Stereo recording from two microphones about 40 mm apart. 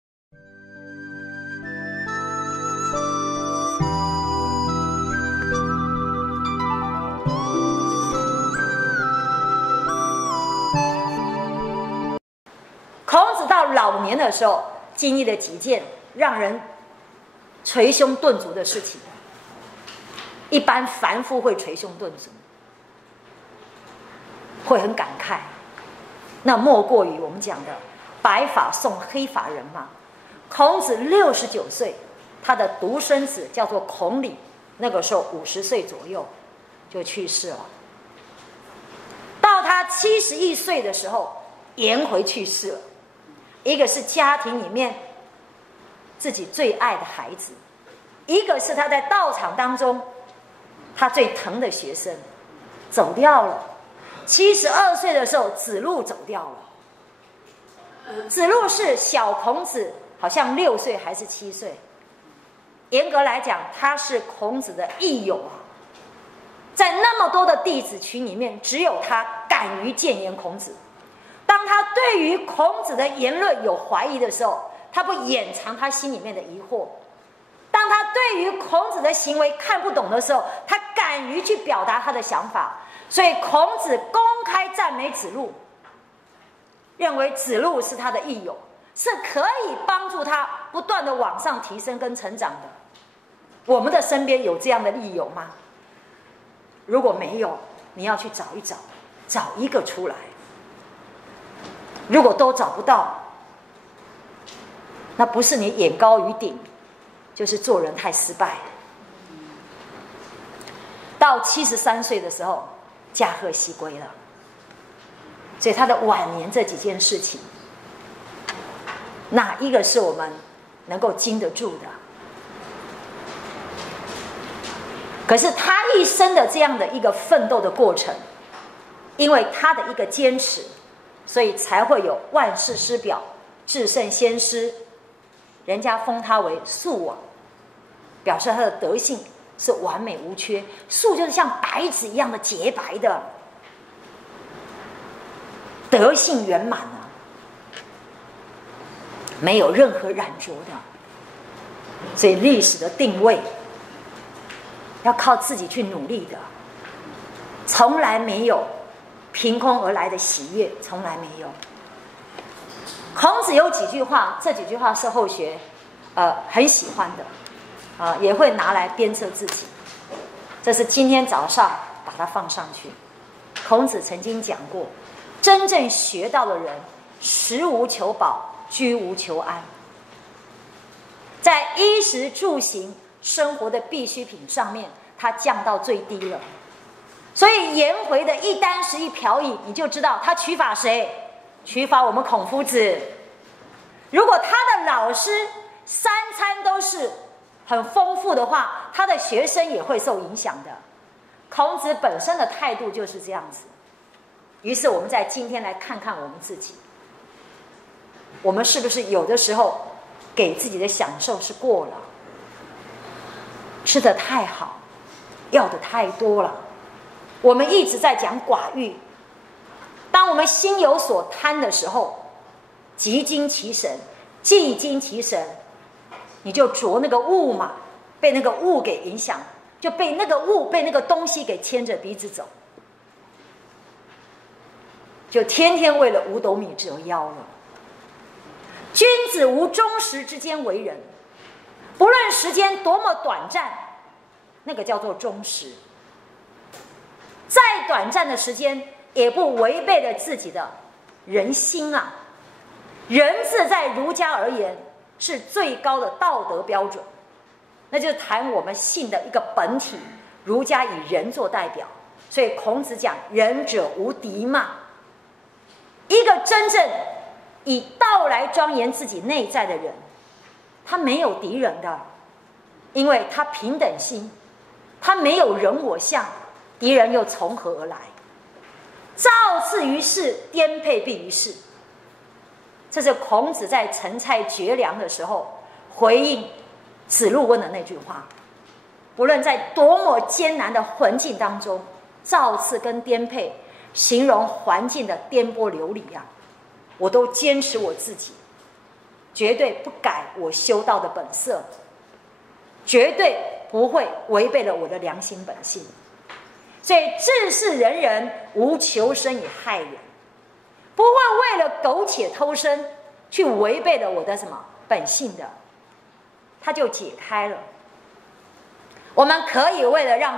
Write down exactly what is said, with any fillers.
孔子到老年的时候，经历了几件让人捶胸顿足的事情。一般凡夫会捶胸顿足，会很感慨。那莫过于我们讲的白发送黑发人嘛。孔子六十九岁，他的独生子叫做孔鲤，那个时候五十岁左右就去世了。到他七十一岁的时候，颜回去世了。一个是家庭里面自己最爱的孩子，一个是他在道场当中他最疼的学生，走掉了。七十二岁的时候，子路走掉了。子路是小孔子，好像六岁还是七岁。严格来讲，他是孔子的益友啊。在那么多的弟子群里面，只有他敢于谏言孔子。当他对于孔子的言论有怀疑的时候，他不掩藏他心里面的疑惑；当他对于孔子的行为看不懂的时候，他敢于去表达他的想法。所以孔子公开赞美子路，认为子路是他的益友，是可以帮助他不断的往上提升跟成长的。我们的身边有这样的益友吗？如果没有，你要去找一找，找一个出来。如果都找不到，那不是你眼高于顶，就是做人太失败。到七十三岁的时候，驾鹤西归了。所以他的晚年这几件事情，哪一个是我们能够经得住的？可是他一生的这样的一个奋斗的过程，因为他的一个坚持，所以才会有万世师表、至圣先师，人家封他为素王，表示他的德性是完美无缺。素就是像白纸一样的洁白的，德性圆满啊，没有任何染浊的。所以历史的定位要靠自己去努力的，从来没有凭空而来的喜悦，从来没有。孔子有几句话，这几句话是后学呃很喜欢的，啊、呃，也会拿来鞭策自己。这是今天早上把它放上去。孔子曾经讲过，真正学到的人，食无求饱，居无求安。 在衣食住行生活的必需品上面，它降到最低了。所以颜回的一箪食一瓢饮，你就知道他取法谁？取法我们孔夫子。如果他的老师三餐都是很丰富的话，他的学生也会受影响的。孔子本身的态度就是这样子。于是我们在今天来看看我们自己，我们是不是有的时候给自己的享受是过了，吃得太好，要的太多了。我们一直在讲寡欲，当我们心有所贪的时候，极精其神，既精其神，你就着那个物嘛，被那个物给影响，就被那个物被那个东西给牵着鼻子走，就天天为了五斗米折腰了。君子无终时之间为人，不论时间多么短暂，那个叫做终时。再短暂的时间，也不违背了自己的人心啊。人字在儒家而言是最高的道德标准，那就是谈我们性的一个本体。儒家以人做代表，所以孔子讲仁者无敌嘛。一个真正以道来庄严自己内在的人，他没有敌人的，因为他平等心，他没有人我相，敌人又从何而来？造次于世，颠沛必于世。这是孔子在陈蔡绝粮的时候回应子路问的那句话。不论在多么艰难的环境当中，造次跟颠沛形容环境的颠簸流离啊，我都坚持我自己，绝对不改我修道的本色，绝对不会违背了我的良心本性。所以治世仁人无求生以害人，不会为了苟且偷生去违背了我的什么本性的，他就解开了。我们可以为了让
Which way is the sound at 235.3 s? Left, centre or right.
Right.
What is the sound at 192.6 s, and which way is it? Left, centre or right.
A woman's voice, right.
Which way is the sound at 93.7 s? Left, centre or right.
Right.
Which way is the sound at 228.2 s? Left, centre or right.
Right.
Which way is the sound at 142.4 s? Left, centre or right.
Right.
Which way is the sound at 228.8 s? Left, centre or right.
Right.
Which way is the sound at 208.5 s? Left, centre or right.
Right.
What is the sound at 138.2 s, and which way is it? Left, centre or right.
A woman's voice, right.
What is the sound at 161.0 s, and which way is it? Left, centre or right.
A woman's voice, right.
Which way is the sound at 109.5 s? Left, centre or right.
Centre.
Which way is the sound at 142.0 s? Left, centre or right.
Right.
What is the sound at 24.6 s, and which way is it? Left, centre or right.
A woman's voice, right.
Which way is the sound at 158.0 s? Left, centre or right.
Right.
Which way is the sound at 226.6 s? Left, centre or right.
Right.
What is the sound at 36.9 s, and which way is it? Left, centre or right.
A woman's voice, right.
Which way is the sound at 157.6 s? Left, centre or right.
Right.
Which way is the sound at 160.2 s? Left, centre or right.
Right.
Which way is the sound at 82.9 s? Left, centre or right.
Right.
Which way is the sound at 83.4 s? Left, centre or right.
Right.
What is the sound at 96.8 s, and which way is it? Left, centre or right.
A woman's voice, right.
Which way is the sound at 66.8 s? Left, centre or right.
Right.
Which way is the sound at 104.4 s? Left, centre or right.
Centre.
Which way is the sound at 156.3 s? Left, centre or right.
Centre.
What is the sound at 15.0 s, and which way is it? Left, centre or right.
A woman's voice, right.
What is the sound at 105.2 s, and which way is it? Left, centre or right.
A woman's voice, right.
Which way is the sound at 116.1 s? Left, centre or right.
Right.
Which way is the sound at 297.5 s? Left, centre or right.
Right.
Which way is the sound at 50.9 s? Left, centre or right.
Right.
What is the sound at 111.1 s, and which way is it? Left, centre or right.
A woman's voice, right.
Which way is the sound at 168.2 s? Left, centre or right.
Right.